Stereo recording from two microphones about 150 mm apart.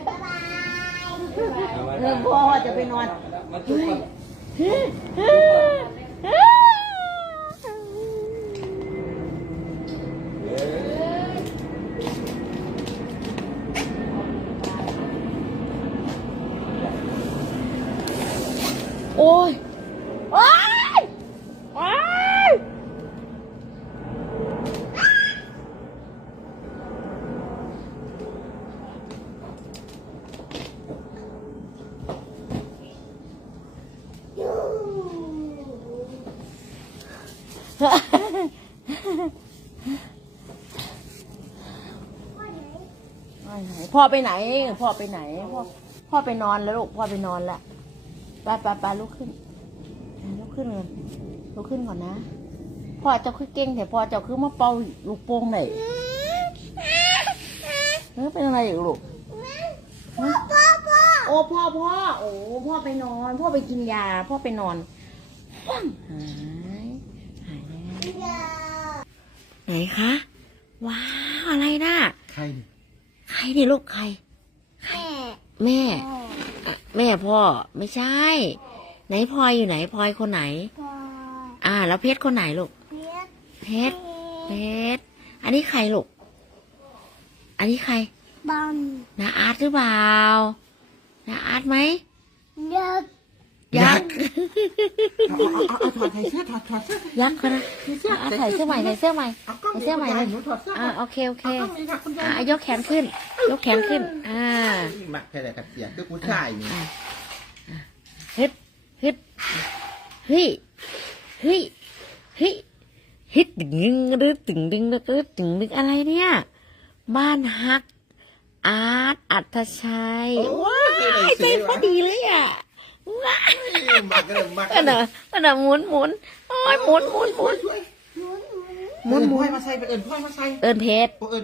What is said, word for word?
เออพ่อจะไปนอนโอ้ยโอ้ยโอ้ยพ่อไปไหนพ่อไปไหนพ่อพ่อไปนอนแล้วลูกพ่อไปนอนแล้วไปไปไปลุกขึ้นลุกขึ้นเลยลุกขึ้นก่อนนะพ่อเจ้าคือเก่งแต่พ่อเจ้าคือมาเป่าลูกโป่งไหนเออเป็นอะไรอยู่ลูกพ่อพ่อพ่อโอ้พ่อพ่อโอ้พ่อไปนอนพ่อไปกินยาพ่อไปนอนหายหายแล้วไหนคะว้าวอะไรน่ะใครใครนี่ลูกใครแม่แม่พ่อไม่ใช่ไหนพลอยอยู่ไหนพลอยคนไหนอ่าแล้วเพชรคนไหนลูกเพชรเพชรอันนี้ใครลูกอันนี้ใครบอลนาอาร์ตหรือเปล่านาอาร์ตไหมยักษ์ยักษ์ถอดใส่เสื้อถอดถอดเสื้อยักษ์นะใส่เสื้อใหม่ใส่เสื้อใหม่ใส่เสื้อใหม่เลยอ่าโอเคโอเคอ่ายกแขนขึ้นยกแขนขึ้นอ่าหมักแค่ไหนกับเสียงก็ผู้ชายนี่ฮึดฮึดเฮ้ยเฮ้ยเฮ้ยฮึดดึงดึงดึงดึงดึงดึงดึงดึงอะไรเนี่ยบ้านฮักอาร์ตอัธชัยว้ายใจพอดีเลยอ่ะว้ายอันน่ะอันน่ะหมุนหมุนโอ้ยหมุนหมุนหมุนหมุนหมุนหมุนมาใส่เอิญพ่อยมาใส่เอิญเพชร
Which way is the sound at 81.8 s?
45° left (ahead or behind).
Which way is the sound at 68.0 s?
15° right (ahead or behind).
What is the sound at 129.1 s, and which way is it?
Speech, 20° left (ahead or behind).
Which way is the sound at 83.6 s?
45° left (ahead or behind).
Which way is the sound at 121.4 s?
50° left (ahead or behind).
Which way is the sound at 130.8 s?
30° left (ahead or behind).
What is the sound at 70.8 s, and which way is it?
Speech, 30° left (ahead or behind).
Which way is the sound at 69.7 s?
45° left (ahead or behind).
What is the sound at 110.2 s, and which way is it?
A woman's voice, 40° left (ahead or behind).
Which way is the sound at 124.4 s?
Centre (ahead or behind).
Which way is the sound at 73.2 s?
40° left (ahead or behind).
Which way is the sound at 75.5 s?
45° left (ahead or behind).